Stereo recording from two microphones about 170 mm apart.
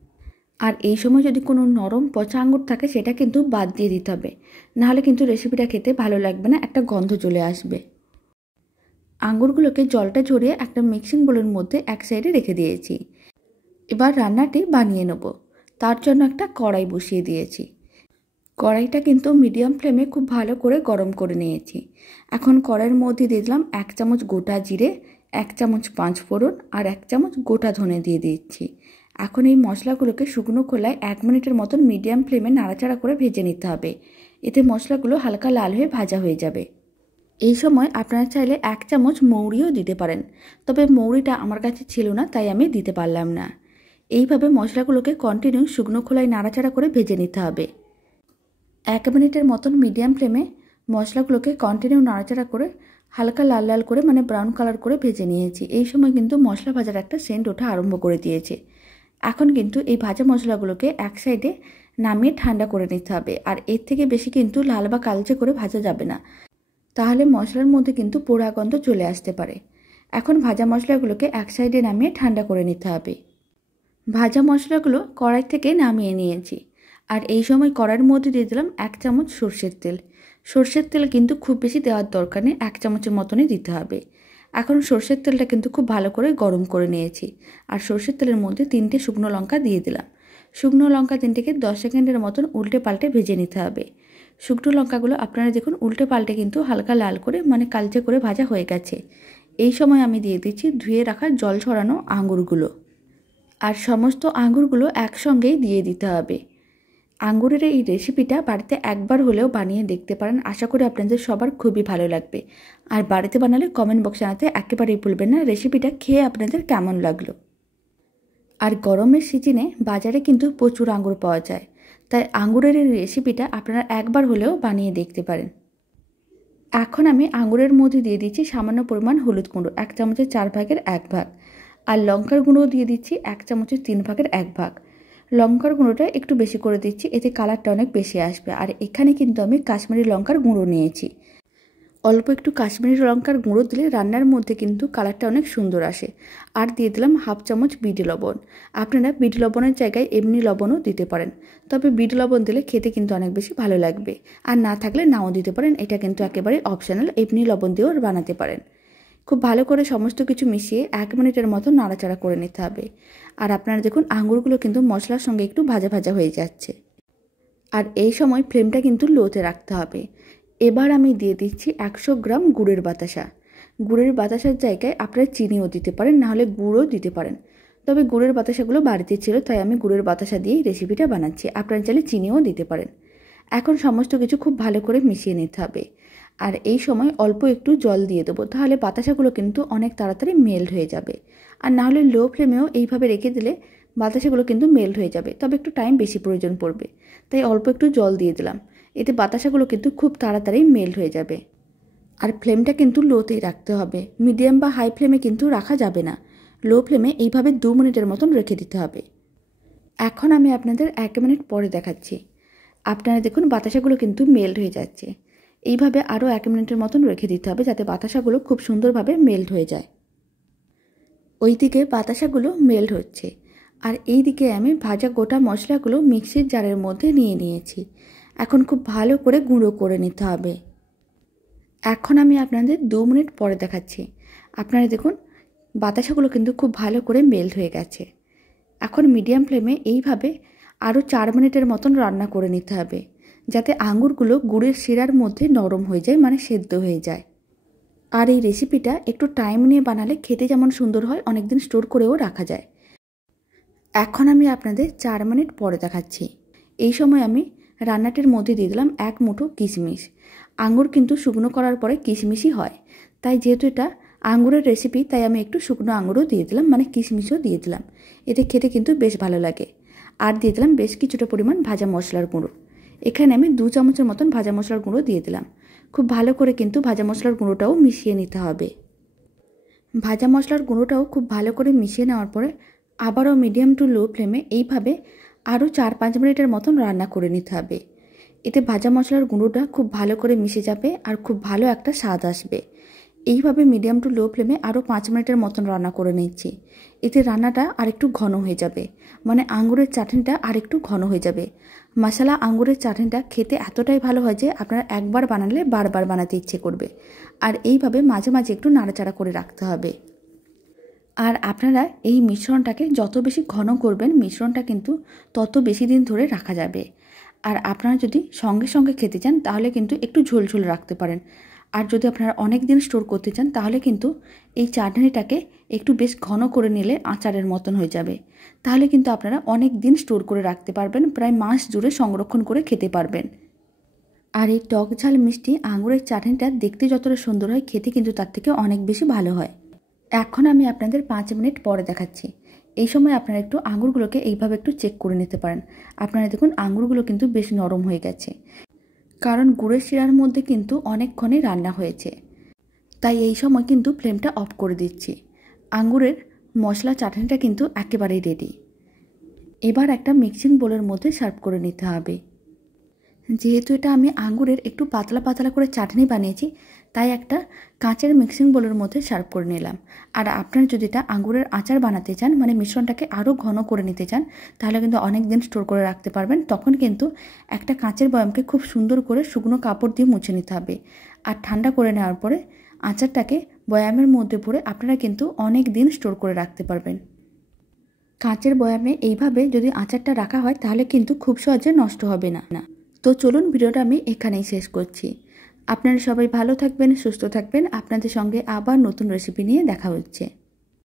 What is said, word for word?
আর এই সময় যদি কোনো নরম পচা আঙুর থাকে সেটা কিন্তু বাদ দিয়ে দিতে হবে, নাহলে কিন্তু রেসিপিটা খেতে ভালো লাগবে না, একটা গন্ধ চলে আসবে। আঙুরগুলোকে জলটা ঝরিয়ে একটা মিক্সিং বোলের মধ্যে এক সাইডে রেখে দিয়েছি। এবার রান্নাটি বানিয়ে নেব। তার জন্য একটা কড়াই বসিয়ে দিয়েছি। কড়াইটা কিন্তু মিডিয়াম ফ্লেমে খুব ভালো করে গরম করে নিয়েছি। এখন কড়াইয়ের মধ্যে দিয়ে দিলাম এক চামচ গোটা জিরে, এক চামচ পাঁচ ফোড়ন আর এক চামচ গোটা ধনে দিয়ে দিচ্ছি। এখন এই মশলাগুলোকে শুকনো খোলায় এক মিনিটের মতন মিডিয়াম ফ্লেমে নাড়াচাড়া করে ভেজে নিতে হবে। এতে মশলাগুলো হালকা লাল হয়ে ভাজা হয়ে যাবে। এই সময় আপনারা চাইলে এক চামচ মৌরিও দিতে পারেন, তবে মৌরিটা আমার কাছে ছিল না তাই আমি দিতে পারলাম না। এইভাবে মশলাগুলোকে কন্টিনিউ শুকনো খোলায় নাড়াচাড়া করে ভেজে নিতে হবে। এক মিনিটের মতন মিডিয়াম ফ্লেমে মশলাগুলোকে কন্টিনিউ নাড়াচাড়া করে হালকা লাল লাল করে মানে ব্রাউন কালার করে ভেজে নিয়েছি। এই সময় কিন্তু মশলা ভাজার একটা সেন্ট ওঠা আরম্ভ করে দিয়েছে। এখন কিন্তু এই ভাজা মশলাগুলোকে এক সাইডে নামিয়ে ঠান্ডা করে নিতে হবে। আর এর থেকে বেশি কিন্তু লাল বা কালচে করে ভাজা যাবে না, তাহলে মশলার মধ্যে কিন্তু পোড়া গন্ধ চলে আসতে পারে। এখন ভাজা মশলাগুলোকে এক সাইডে নামিয়ে ঠান্ডা করে নিতে হবে। ভাজা মশলাগুলো কড়াই থেকে নামিয়ে নিয়েছি। আর এই সময় কড়াইয়ের মধ্যে দিয়ে দিলাম এক চামচ সর্ষের তেল। সর্ষের তেল কিন্তু খুব বেশি দেওয়ার দরকার নেই, এক চামচের মতনই দিতে হবে। এখন সর্ষের তেলটা কিন্তু খুব ভালো করে গরম করে নিয়েছি। আর সর্ষের তেলের মধ্যে তিনটে শুকনো লঙ্কা দিয়ে দিলাম। শুকনো লঙ্কা তিনটেকে দশ সেকেন্ডের মতন উল্টে পাল্টে ভেজে নিতে হবে। শুকনো লঙ্কাগুলো আপনারা দেখুন উল্টে পাল্টে কিন্তু হালকা লাল করে মানে কালচে করে ভাজা হয়ে গেছে। এই সময় আমি দিয়ে দিচ্ছি ধুয়ে রাখা জল ছড়ানো আঙুরগুলো। আর সমস্ত আঙুরগুলো একসঙ্গেই দিয়ে দিতে হবে। আঙুরের এই রেসিপিটা বাড়িতে একবার হলেও বানিয়ে দেখতে পারেন, আশা করি আপনাদের সবার খুবই ভালো লাগবে। আর বাড়িতে বানালে কমেন্ট বক্সে জানাতে একেবারেই ভুলবেন না রেসিপিটা খেয়ে আপনাদের কেমন লাগলো। আর গরমের সিজনে বাজারে কিন্তু প্রচুর আঙুর পাওয়া যায়, তাই আঙুরের এই রেসিপিটা আপনারা একবার হলেও বানিয়ে দেখতে পারেন। এখন আমি আঙুরের মধ্যে দিয়ে দিচ্ছি সামান্য পরিমাণ হলুদ গুঁড়ো, এক চামচের চার ভাগের এক ভাগ। আর লঙ্কার গুঁড়ো দিয়ে দিচ্ছি এক চামচের তিন ভাগের এক ভাগ। লঙ্কার গুঁড়োটা একটু বেশি করে দিচ্ছি, এতে কালারটা অনেক বেশি আসবে। আর এখানে কিন্তু আমি কাশ্মীরি লঙ্কার গুঁড়ো নিয়েছি। অল্প একটু কাশ্মীরি লঙ্কার গুঁড়ো দিলে রান্নার মধ্যে কিন্তু কালারটা অনেক সুন্দর আসে। আর দিয়ে দিলাম হাফ চামচ বিট লবণ। আপনারা বিট লবণের জায়গায় এমনি লবণও দিতে পারেন, তবে বিট লবণ দিলে খেতে কিন্তু অনেক বেশি ভালো লাগবে। আর না থাকলে নাও দিতে পারেন, এটা কিন্তু একেবারে অপশনাল, এমনি লবণ দিয়েও বানাতে পারেন। খুব ভালো করে সমস্ত কিছু মিশিয়ে এক মিনিটের মতো নাড়াচাড়া করে নিতে হবে। আর আপনারা দেখুন আঙুরগুলো কিন্তু মশলার সঙ্গে একটু ভাজা ভাজা হয়ে যাচ্ছে। আর এই সময় ফ্লেমটা কিন্তু লোতে রাখতে হবে। এবার আমি দিয়ে দিচ্ছি একশো গ্রাম গুড়ের বাতাসা। গুড়ের বাতাসার জায়গায় আপনারা চিনিও দিতে পারেন, নাহলে গুড়ও দিতে পারেন। তবে গুড়ের বাতাসাগুলো বাড়িতে ছিল তাই আমি গুড়ের বাতাসা দিয়েই রেসিপিটা বানাচ্ছি, আপনারা চাইলে চিনিও দিতে পারেন। এখন সমস্ত কিছু খুব ভালো করে মিশিয়ে নিতে হবে। আর এই সময় অল্প একটু জল দিয়ে দেবো, তাহলে বাতাসাগুলো কিন্তু অনেক তাড়াতাড়ি মেল্ট হয়ে যাবে। আর না হলে লো ফ্লেমেও এইভাবে রেখে দিলে বাতাসাগুলো কিন্তু মেল্ট হয়ে যাবে, তবে একটু টাইম বেশি প্রয়োজন পড়বে। তাই অল্প একটু জল দিয়ে দিলাম, এতে বাতাসাগুলো কিন্তু খুব তাড়াতাড়ি মেল্ট হয়ে যাবে। আর ফ্লেমটা কিন্তু লোতেই রাখতে হবে, মিডিয়াম বা হাই ফ্লেমে কিন্তু রাখা যাবে না। লো ফ্লেমে এইভাবে দু মিনিটের মতন রেখে দিতে হবে। এখন আমি আপনাদের এক মিনিট পরে দেখাচ্ছি। আপনারা দেখুন বাতাসাগুলো কিন্তু মেল্ট হয়ে যাচ্ছে। এইভাবে আরও এক মিনিটের মতন রেখে দিতে হবে, যাতে বাতাসাগুলো খুব সুন্দরভাবে মেল্ট হয়ে যায়। ওইদিকে বাতাসাগুলো মেল্ট হচ্ছে আর এইদিকে আমি ভাজা গোটা মশলাগুলো মিক্সির জারের মধ্যে নিয়ে নিয়েছি। এখন খুব ভালো করে গুঁড়ো করে নিতে হবে। এখন আমি আপনাদের দু মিনিট পরে দেখাচ্ছি। আপনারা দেখুন বাতাসাগুলো কিন্তু খুব ভালো করে মেল্ট হয়ে গেছে। এখন মিডিয়াম ফ্লেমে এইভাবে আরও চার মিনিটের মতন রান্না করে নিতে হবে, যাতে আঙুরগুলো গুড়ের শিরার মধ্যে নরম হয়ে যায়, মানে সেদ্ধ হয়ে যায়। আর এই রেসিপিটা একটু টাইম নিয়ে বানালে খেতে যেমন সুন্দর হয়, অনেকদিন স্টোর করেও রাখা যায়। এখন আমি আপনাদের চার মিনিট পরে দেখাচ্ছি। এই সময় আমি রান্নাটির মধ্যে দিয়ে দিলাম এক মুঠো কিশমিশ। আঙুর কিন্তু শুকনো করার পরে কিশমিশই হয়, তাই যেহেতু এটা আঙুরের রেসিপি তাই আমি একটু শুকনো আঙুরও দিয়ে দিলাম, মানে কিশমিশও দিয়ে দিলাম। এতে খেতে কিন্তু বেশ ভালো লাগে। আর দিয়ে দিলাম বেশ কিছুটা পরিমাণ ভাজা মশলার গুঁড়ো। এখানে আমি দু চামচের মতন ভাজা মশলার গুঁড়ো দিয়ে দিলাম। খুব ভালো করে কিন্তু ভাজা মশলার গুঁড়োটাও মিশিয়ে নিতে হবে। ভাজা মশলার গুঁড়োটাও খুব ভালো করে মিশিয়ে নেওয়ার পরে আবারও মিডিয়াম টু লো ফ্লেমে এইভাবে আরও চার পাঁচ মিনিটের মতন রান্না করে নিতে হবে। এতে ভাজা মশলার গুঁড়োটা খুব ভালো করে মিশে যাবে আর খুব ভালো একটা স্বাদ আসবে। এইভাবে মিডিয়াম টু লো ফ্লেমে আরও পাঁচ মিনিটের মতন রান্না করে নিচ্ছি। এতে রান্নাটা আরেকটু ঘন হয়ে যাবে, মানে আঙুরের চাটনিটা আরেকটু ঘন হয়ে যাবে। মশলা আঙুরের চাটনিটা খেতে এতটাই ভালো হয় যে আপনারা একবার বানালে বারবার বানাতে ইচ্ছে করবে। আর এইভাবে মাঝে মাঝে একটু নাড়াচাড়া করে রাখতে হবে। আর আপনারা এই মিশ্রণটাকে যত বেশি ঘন করবেন, মিশ্রণটা কিন্তু তত বেশি দিন ধরে রাখা যাবে। আর আপনারা যদি সঙ্গে সঙ্গে খেতে চান তাহলে কিন্তু একটু ঝোল ঝোল রাখতে পারেন। আর যদি আপনারা অনেক দিন স্টোর করতে চান তাহলে কিন্তু এই চাটনিটাকে একটু বেশ ঘন করে নিলে আচারের মতন হয়ে যাবে। তাহলে কিন্তু আপনারা অনেক দিন স্টোর করে রাখতে পারবেন, প্রায় মাস জুড়ে সংরক্ষণ করে খেতে পারবেন। আর এই টক ঝাল মিষ্টি আঙুরের চাটনিটা দেখতে যতটা সুন্দর হয়, খেতে কিন্তু তার থেকে অনেক বেশি ভালো হয়। এখন আমি আপনাদের পাঁচ মিনিট পরে দেখাচ্ছি। এই সময় আপনারা একটু আঙুরগুলোকে এইভাবে একটু চেক করে নিতে পারেন। আপনারা দেখুন আঙুরগুলো কিন্তু বেশ নরম হয়ে গেছে, কারণ গুড়ের শিরার মধ্যে কিন্তু অনেকক্ষণই রান্না হয়েছে। তাই এই সময় কিন্তু ফ্লেমটা অফ করে দিচ্ছি। আঙুরের মশলা চাটনিটা কিন্তু একেবারেই রেডি। এবার একটা মিক্সিং বোলের মধ্যে সার্ভ করে নিতে হবে। যেহেতু এটা আমি আঙুরের একটু পাতলা পাতলা করে চাটনি বানিয়েছি, তাই একটা কাঁচের মিক্সিং বোলের মধ্যে সার্ভ করে নিলাম। আর আপনারা যদি এটা আঙুরের আচার বানাতে চান, মানে মিশ্রণটাকে আরও ঘন করে নিতে চান, তাহলে কিন্তু অনেক দিন স্টোর করে রাখতে পারবেন। তখন কিন্তু একটা কাঁচের বয়ামকে খুব সুন্দর করে শুকনো কাপড় দিয়ে মুছে নিতে হবে। আর ঠান্ডা করে নেওয়ার পরে আচারটাকে বয়ামের মধ্যে ভরে আপনারা কিন্তু অনেক দিন স্টোর করে রাখতে পারবেন। কাঁচের বয়ামে এইভাবে যদি আচারটা রাখা হয় তাহলে কিন্তু খুব সহজে নষ্ট হবে না। তো চলুন ভিডিওটা আমি এখানেই শেষ করছি। আপনারা সবাই ভালো থাকবেন, সুস্থ থাকবেন। আপনাদের সঙ্গে আবার নতুন রেসিপি নিয়ে দেখা হচ্ছে।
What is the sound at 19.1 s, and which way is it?
A woman's voice, 5° right (ahead or behind).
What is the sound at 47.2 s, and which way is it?
A woman's voice, 10° right (ahead or behind).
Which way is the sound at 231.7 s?
15° right (ahead or behind).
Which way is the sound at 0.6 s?
15° right (ahead or behind).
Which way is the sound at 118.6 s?
15° right (ahead or behind).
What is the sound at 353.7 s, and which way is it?
Speech, 10° right (ahead or behind).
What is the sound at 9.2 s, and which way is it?
A woman's voice, 10° right (ahead or behind).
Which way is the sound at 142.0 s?
15° right (ahead or behind).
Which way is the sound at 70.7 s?
10° right (ahead or behind).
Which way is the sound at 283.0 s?
10° right (ahead or behind).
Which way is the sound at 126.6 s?
15° right (ahead or behind).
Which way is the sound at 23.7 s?
15° right (ahead or behind).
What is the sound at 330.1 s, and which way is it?
A woman's voice, 5° right (ahead or behind).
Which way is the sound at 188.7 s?
10° right (ahead or behind).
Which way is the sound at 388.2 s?
20° right (ahead or behind).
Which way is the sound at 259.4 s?
10° right (ahead or behind).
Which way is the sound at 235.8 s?
10° right (ahead or behind).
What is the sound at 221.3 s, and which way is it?
A woman's voice, 20° right (ahead or behind).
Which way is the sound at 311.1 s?
15° right (ahead or behind).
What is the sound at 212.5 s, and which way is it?
A woman's voice, 15° right (ahead or behind).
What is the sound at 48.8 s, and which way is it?
A woman's voice, 20° right (ahead or behind).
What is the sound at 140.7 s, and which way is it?
A woman's voice, 20° right (ahead or behind).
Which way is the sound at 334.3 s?
20° right (ahead or behind).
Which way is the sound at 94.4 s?
5° right (ahead or behind).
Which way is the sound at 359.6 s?
15° right (ahead or behind).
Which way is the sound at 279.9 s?
15° right (ahead or behind).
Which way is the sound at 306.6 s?
15° right (ahead or behind).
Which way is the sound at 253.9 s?
15° right (ahead or behind).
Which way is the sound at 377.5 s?
15° right (ahead or behind).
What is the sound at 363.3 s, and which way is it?
Speech, 20° right (ahead or behind).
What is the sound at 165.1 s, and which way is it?
A woman's voice, 15° right (ahead or behind).